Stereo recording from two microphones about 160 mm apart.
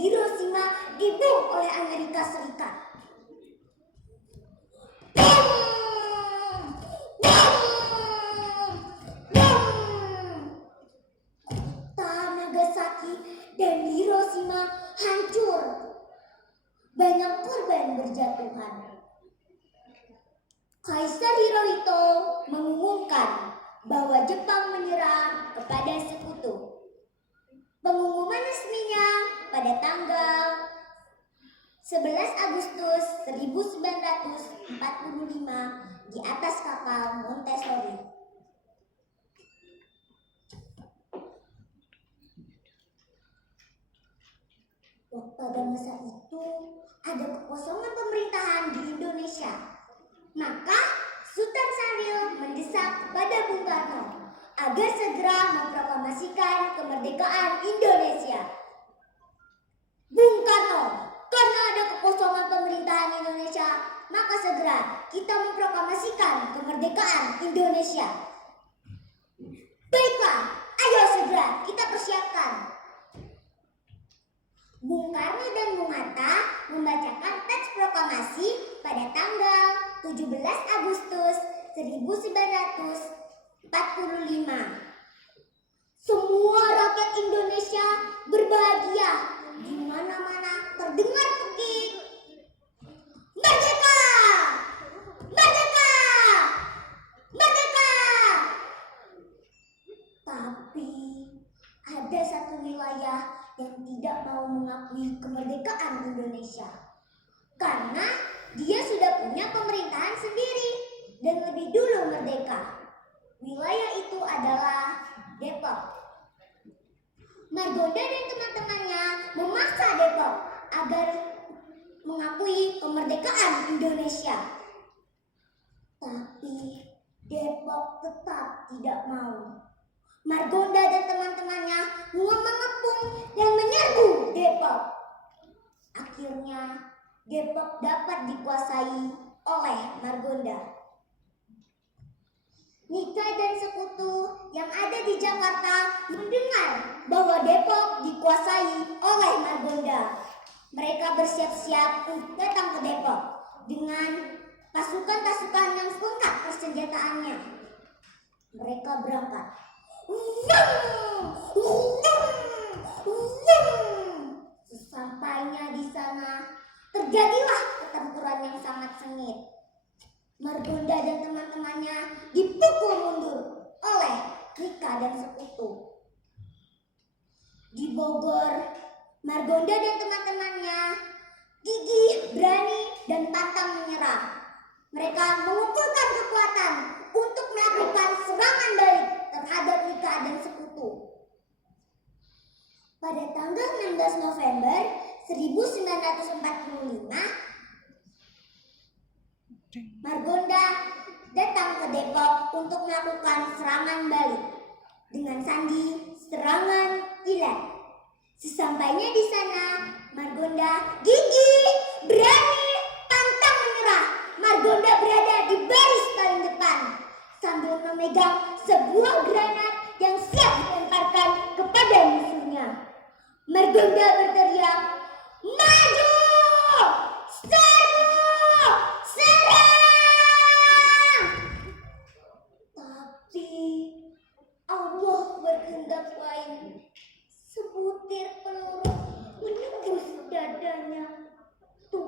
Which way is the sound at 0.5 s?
60° left (ahead or behind).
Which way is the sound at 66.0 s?
60° left (ahead or behind).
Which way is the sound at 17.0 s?
60° left (ahead or behind).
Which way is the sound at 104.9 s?
60° left (ahead or behind).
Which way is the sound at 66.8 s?
60° left (ahead or behind).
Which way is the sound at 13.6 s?
60° left (ahead or behind).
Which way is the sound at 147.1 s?
60° left (ahead or behind).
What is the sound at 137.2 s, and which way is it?
A child's voice, 60° left (ahead or behind).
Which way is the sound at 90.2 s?
60° left (ahead or behind).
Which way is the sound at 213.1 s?
60° left (ahead or behind).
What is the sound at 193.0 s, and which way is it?
A child's voice, 60° left (ahead or behind).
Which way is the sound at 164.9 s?
60° left (ahead or behind).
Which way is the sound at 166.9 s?
60° left (ahead or behind).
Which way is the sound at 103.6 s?
60° left (ahead or behind).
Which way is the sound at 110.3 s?
60° left (ahead or behind).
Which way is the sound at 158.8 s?
60° left (ahead or behind).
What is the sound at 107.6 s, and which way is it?
A child's voice, 60° left (ahead or behind).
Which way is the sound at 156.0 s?
60° left (ahead or behind).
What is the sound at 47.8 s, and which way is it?
A woman's voice, 60° left (ahead or behind).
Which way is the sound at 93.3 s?
60° left (ahead or behind).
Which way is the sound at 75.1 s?
60° left (ahead or behind).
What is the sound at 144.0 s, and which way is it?
A child's voice, 60° left (ahead or behind).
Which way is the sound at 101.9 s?
60° left (ahead or behind).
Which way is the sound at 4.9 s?
60° left (ahead or behind).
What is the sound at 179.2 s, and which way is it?
A child's voice, 60° left (ahead or behind).